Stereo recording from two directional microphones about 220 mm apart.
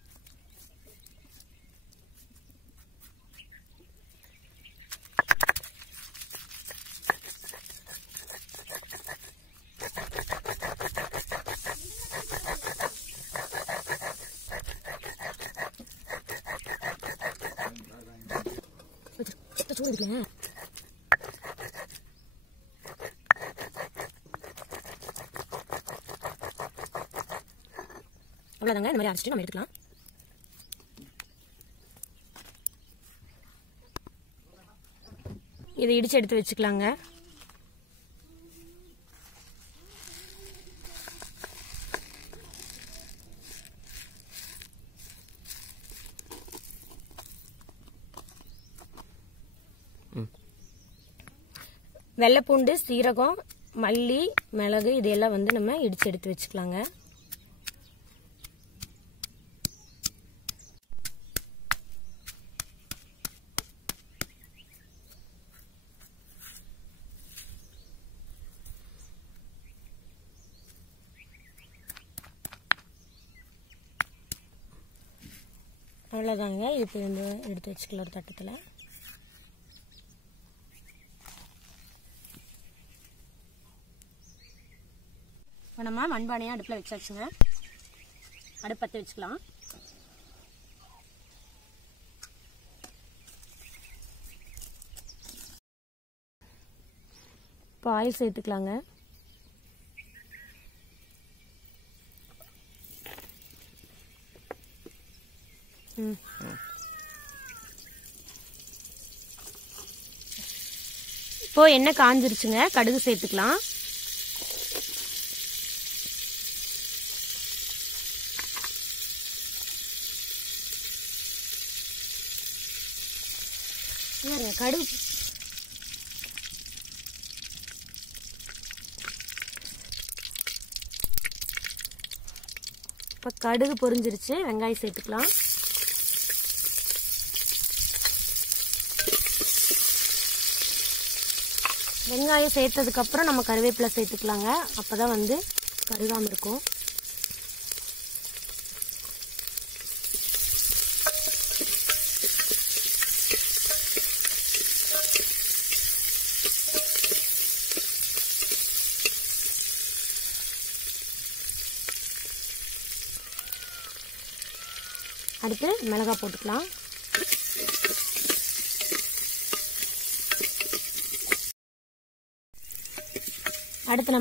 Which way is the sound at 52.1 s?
35° left (ahead or behind).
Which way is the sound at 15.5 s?
15° left (ahead or behind).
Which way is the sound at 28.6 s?
50° left (ahead or behind).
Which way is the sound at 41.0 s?
10° left (ahead or behind).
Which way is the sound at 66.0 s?
10° left (ahead or behind).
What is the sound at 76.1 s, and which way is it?
Speech, 25° left (ahead or behind).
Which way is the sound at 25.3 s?
10° left (ahead or behind).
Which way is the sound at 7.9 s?
10° left (ahead or behind).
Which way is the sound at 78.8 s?
15° right (ahead or behind).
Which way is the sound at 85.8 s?
10° left (ahead or behind).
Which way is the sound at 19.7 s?
55° left (ahead or behind).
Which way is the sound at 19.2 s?
55° left (ahead or behind).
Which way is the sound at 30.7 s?
10° left (ahead or behind).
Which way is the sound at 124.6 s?
5° left (ahead or behind).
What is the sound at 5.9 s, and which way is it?
Tearing, 5° left (ahead or behind).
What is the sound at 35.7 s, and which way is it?
Speech, 45° left (ahead or behind).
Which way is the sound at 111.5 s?
Centre (ahead or behind).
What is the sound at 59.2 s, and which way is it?
Chop, 5° left (ahead or behind).